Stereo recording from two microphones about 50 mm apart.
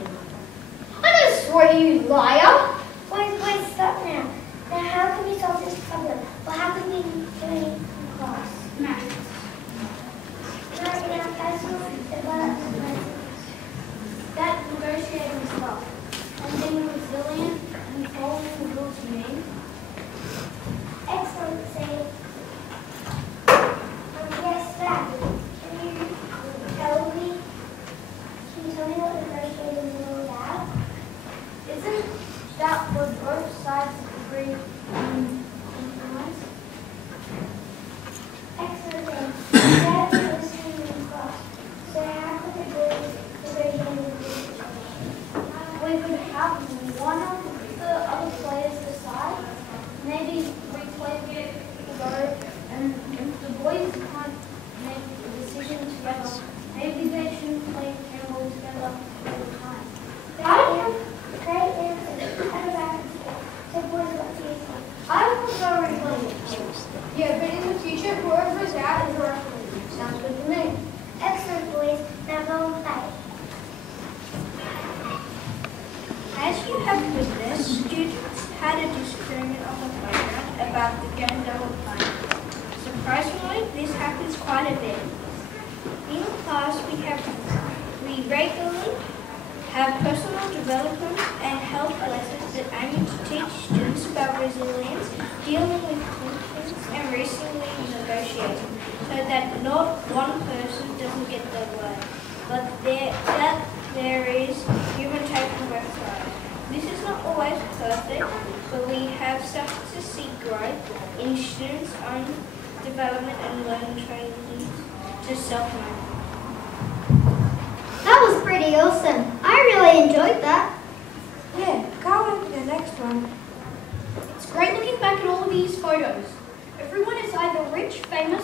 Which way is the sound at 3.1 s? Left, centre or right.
Centre.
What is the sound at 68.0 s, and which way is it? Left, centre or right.
A woman's voice, centre.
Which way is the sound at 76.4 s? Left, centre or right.
Centre.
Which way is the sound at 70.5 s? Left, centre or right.
Centre.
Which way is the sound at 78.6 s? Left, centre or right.
Centre.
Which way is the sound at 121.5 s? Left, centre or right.
Centre.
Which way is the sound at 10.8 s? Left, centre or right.
Centre.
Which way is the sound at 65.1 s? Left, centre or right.
Centre.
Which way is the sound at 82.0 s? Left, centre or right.
Right.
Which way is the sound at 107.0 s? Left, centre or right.
Centre.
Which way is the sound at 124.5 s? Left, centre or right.
Centre.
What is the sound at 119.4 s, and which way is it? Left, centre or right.
A woman's voice, centre.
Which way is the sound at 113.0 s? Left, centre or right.
Centre.